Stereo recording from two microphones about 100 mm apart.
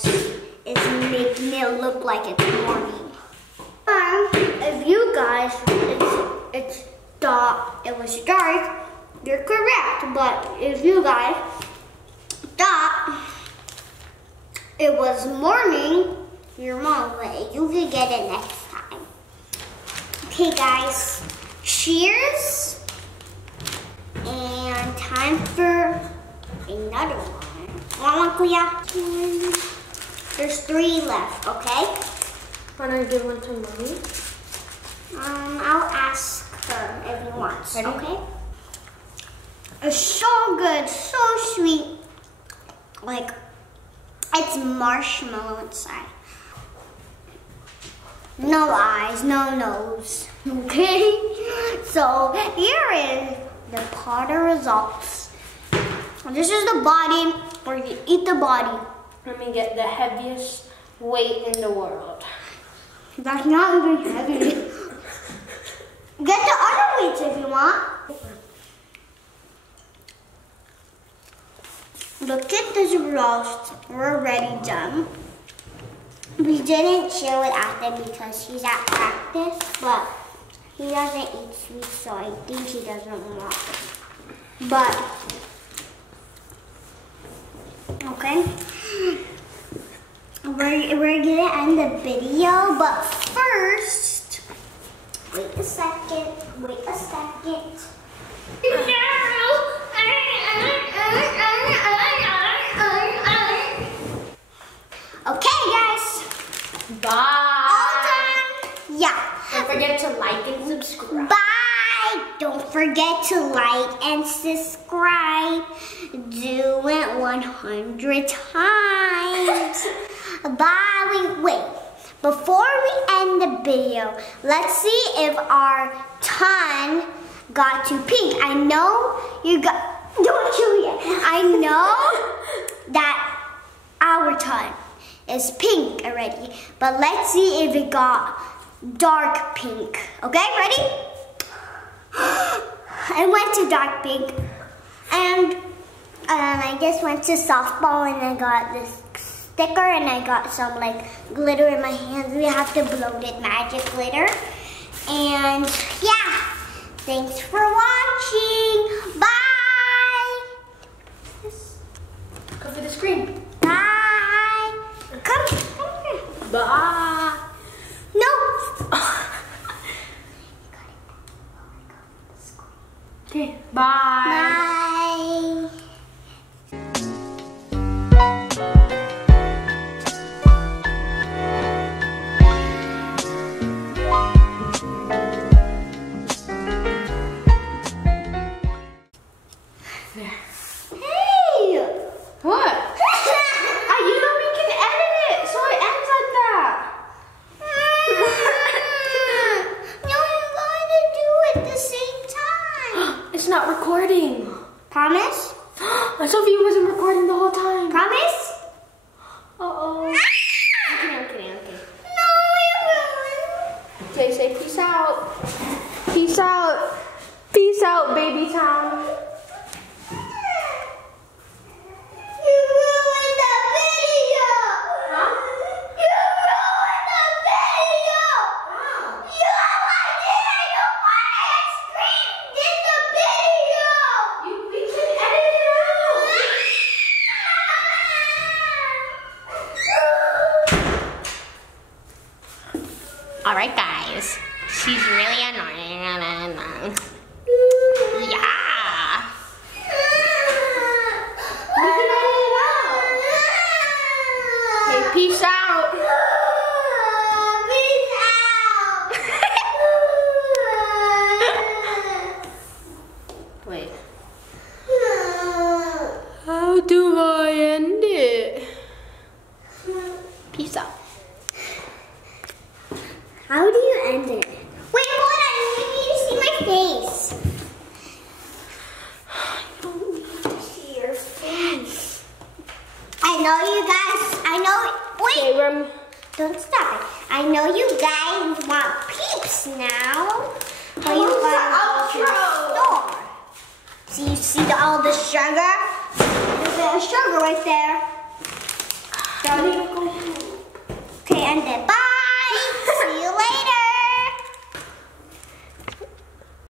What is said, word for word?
is making it look like it's morning. Um, if you guys, it's, it's thought it was dark, you're correct. But if you guys thought it was morning, you're wrong, but you can get it next time. Okay guys, cheers. And time for another one. Want one, Clea? There's three left, okay? Wanna give one to Mommy? Um, I'll ask her if you want. Ready? Okay? It's so good, so sweet. Like, it's marshmallow inside. No eyes, no nose. Okay? So, here is the Potter results. This is the body, or you eat the body. Let me get the heaviest weight in the world. That's not even heavy. Get the other weights if you want. Look at this roast. We're already done. We didn't share with Athen because he's at practice, but he doesn't eat sweets, so I think he doesn't want it. But, okay. We're, we're gonna end the video, but first, wait a second, wait a second. Okay, guys. Bye. All done. Yeah. Don't forget to like and subscribe. Bye. Don't forget to like and subscribe. Do it one hundred times. Bye. Wait, wait. Before we end the video, let's see if our ton got to pink. I know you got. Don't chew yet. I know that our ton is pink already, but let's see if it got dark pink. Okay, ready? I went to dark pink, and and I just went to softball, and I got this sticker, and I got some like glitter in my hands. We have to bloat it, magic glitter. And yeah, thanks for watching. Bye. Go for the screen. Bye. Come, come here. Bye. No. Okay, bye. Bye. Not recording. Promise? I thought you wasn't recording the whole time. Promise? Uh-oh. I'm kidding, I'm kidding, I'm kidding. No, I won't. Okay, say peace out. Peace out. Peace out, baby town. You ruined the video. Huh? You ruined the video. You have idea. You wanted to scream. Did the video. You, we can edit it out. All right, guys. She's really annoying. Yeah. We can edit it out. Okay, peace out. Peace out. Wait. How do I end it? Peace out. How do you end it? Wait, hold on. You need to see my face. I don't need to see your face. I know you guys. I know. Wait. Okay, um, don't stop it. I know you guys want peeps now. But you got to the store. So you see the, all the sugar? There's a sugar right there. Okay, end it. Bye. See you later.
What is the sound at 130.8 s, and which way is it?
A woman's voice, centre (ahead or behind).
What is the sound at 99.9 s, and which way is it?
Music, centre (ahead or behind).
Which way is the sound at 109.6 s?
20° left (ahead or behind).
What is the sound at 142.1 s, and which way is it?
Gasp, centre (ahead or behind).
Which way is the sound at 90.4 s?
10° right (ahead or behind).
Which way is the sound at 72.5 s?
5° right (ahead or behind).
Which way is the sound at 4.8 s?
10° right (ahead or behind).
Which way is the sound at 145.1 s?
Centre (ahead or behind).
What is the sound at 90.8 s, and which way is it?
A child's voice, 10° right (ahead or behind).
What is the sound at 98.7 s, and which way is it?
A child's voice, 15° left (ahead or behind).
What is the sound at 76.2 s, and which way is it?
A woman's voice, 5° right (ahead or behind).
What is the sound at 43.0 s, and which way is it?
A woman's voice, 5° right (ahead or behind).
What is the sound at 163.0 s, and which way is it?
A woman's voice, 10° left (ahead or behind).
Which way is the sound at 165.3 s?
5° right (ahead or behind).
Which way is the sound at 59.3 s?
20° left (ahead or behind).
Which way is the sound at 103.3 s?
5° left (ahead or behind).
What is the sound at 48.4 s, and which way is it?
A woman's voice, centre (ahead or behind).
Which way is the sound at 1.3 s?
Centre (ahead or behind).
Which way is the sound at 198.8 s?
5° right (ahead or behind).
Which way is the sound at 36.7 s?
20° left (ahead or behind).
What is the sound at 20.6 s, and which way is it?
A child's voice, centre (ahead or behind).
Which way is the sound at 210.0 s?
5° right (ahead or behind).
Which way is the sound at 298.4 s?
20° left (ahead or behind).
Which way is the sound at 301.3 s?
5° right (ahead or behind).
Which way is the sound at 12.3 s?
5° left (ahead or behind).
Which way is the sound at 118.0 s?
5° left (ahead or behind).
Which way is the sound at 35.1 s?
15° right (ahead or behind).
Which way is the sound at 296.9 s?
5° right (ahead or behind).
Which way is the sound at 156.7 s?
Centre (ahead or behind).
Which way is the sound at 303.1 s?
Centre (ahead or behind).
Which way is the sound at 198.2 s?
15° left (ahead or behind).